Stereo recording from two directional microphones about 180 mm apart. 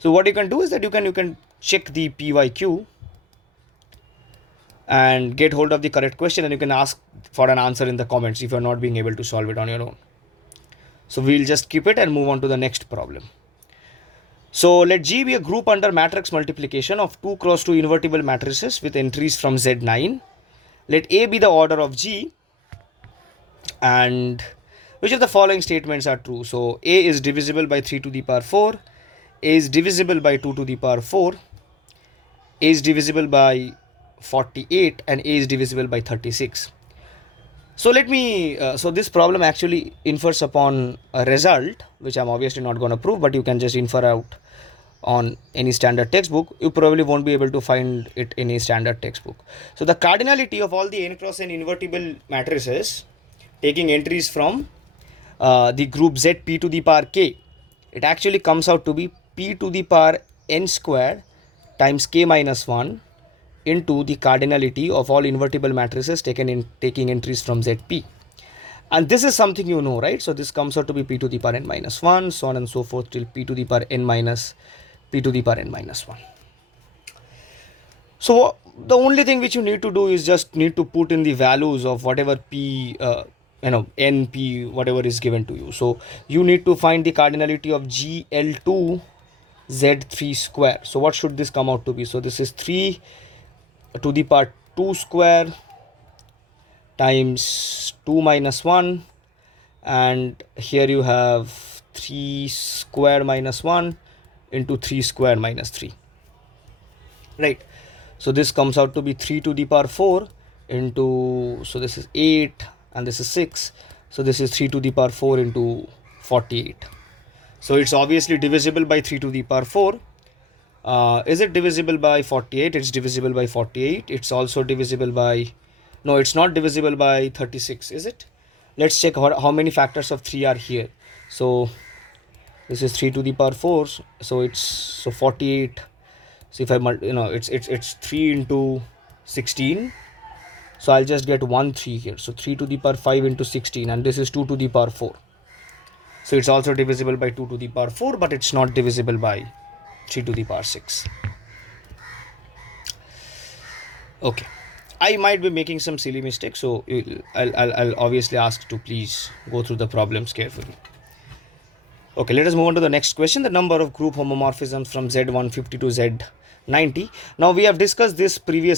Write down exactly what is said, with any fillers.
So what you can do is that you can you can check the P Y Q and get hold of the correct question, and you can ask for an answer in the comments if you're not being able to solve it on your own. So we'll just keep it and move on to the next problem. So let G be a group under matrix multiplication of two cross two invertible matrices with entries from Z nine. Let A be the order of G, and which of the following statements are true? So A is divisible by three to the power four, A is divisible by two to the power four, A is divisible by forty-eight, and A is divisible by thirty-six. So let me, uh, so this problem actually infers upon a result, which I'm obviously not going to prove, but you can just infer out on any standard textbook. You probably won't be able to find it in a standard textbook. So the cardinality of all the n cross n invertible matrices taking entries from uh, the group Z P to the power K, it actually comes out to be P to the power n squared times K minus one into the cardinality of all invertible matrices taken in taking entries from Z P. And this is something you know, right? So this comes out to be P to the power n minus one, so on and so forth till P to the power n minus P to the power n minus one. So the only thing which you need to do is just need to put in the values of whatever P, uh, you know, N, P, whatever is given to you. So you need to find the cardinality of G L two Z three square. So what should this come out to be? So this is three to the power two square times two minus one, and here you have three square minus one into three square minus three, right? So this comes out to be three to the power four into, so this is eight and this is six, so this is three to the power four into forty-eight. So it's obviously divisible by three to the power four. Uh, is it divisible by forty-eight? It's divisible by forty-eight. It's also divisible by, no, it's not divisible by thirty-six, is it? Let's check how, how many factors of three are here. So this is three to the power four, so it's, so forty-eight. So if I, you know, it's it's it's three into sixteen, so I'll just get one three here. So three to the power five into sixteen, and this is two to the power four. So it's also divisible by two to the power four, but it's not divisible by three to the power six. Okay, I might be making some silly mistakes, so I'll, I'll, I'll obviously ask to please go through the problems carefully. Okay, let us move on to the next question. The number of group homomorphisms from Z one fifty to Z ninety. Now we have discussed this previously.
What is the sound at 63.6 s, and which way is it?
Speech, 30° left (ahead or behind).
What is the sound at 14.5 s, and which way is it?
Speech, 35° left (ahead or behind).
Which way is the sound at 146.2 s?
40° left (ahead or behind).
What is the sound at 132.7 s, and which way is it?
Speech, 35° left (ahead or behind).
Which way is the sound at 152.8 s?
40° left (ahead or behind).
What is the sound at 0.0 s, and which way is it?
Speech, 40° left (ahead or behind).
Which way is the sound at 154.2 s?
40° left (ahead or behind).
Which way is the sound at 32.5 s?
40° left (ahead or behind).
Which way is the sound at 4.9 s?
40° left (ahead or behind).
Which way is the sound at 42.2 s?
35° left (ahead or behind).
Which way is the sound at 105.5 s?
35° left (ahead or behind).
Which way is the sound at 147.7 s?
40° left (ahead or behind).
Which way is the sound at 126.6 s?
40° left (ahead or behind).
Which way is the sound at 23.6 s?
35° left (ahead or behind).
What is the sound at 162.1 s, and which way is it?
Speech, 40° left (ahead or behind).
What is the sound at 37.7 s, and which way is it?
Speech, 40° left (ahead or behind).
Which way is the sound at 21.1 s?
35° left (ahead or behind).